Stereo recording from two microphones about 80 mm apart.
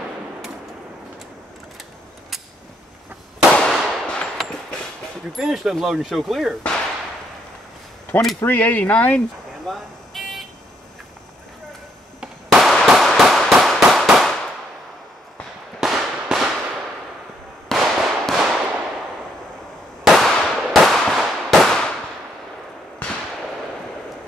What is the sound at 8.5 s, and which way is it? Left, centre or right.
Speech, centre.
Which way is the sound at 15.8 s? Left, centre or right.
Centre.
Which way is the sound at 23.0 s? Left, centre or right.
Centre.